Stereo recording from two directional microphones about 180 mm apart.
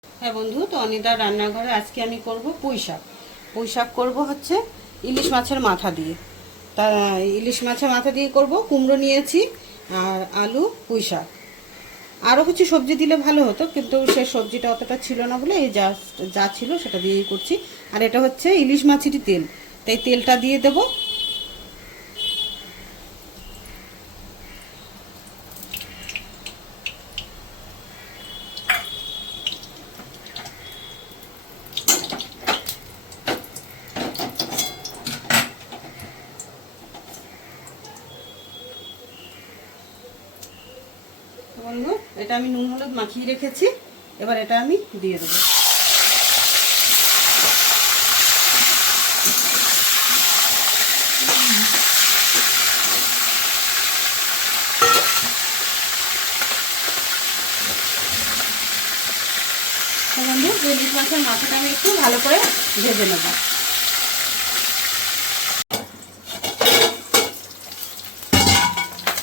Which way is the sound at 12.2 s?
75° right (ahead or behind).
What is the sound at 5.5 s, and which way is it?
A woman's voice, 25° right (ahead or behind).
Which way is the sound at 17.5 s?
65° right (ahead or behind).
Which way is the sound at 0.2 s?
55° right (ahead or behind).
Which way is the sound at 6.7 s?
40° right (ahead or behind).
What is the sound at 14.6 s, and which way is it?
A woman's voice, 75° right (ahead or behind).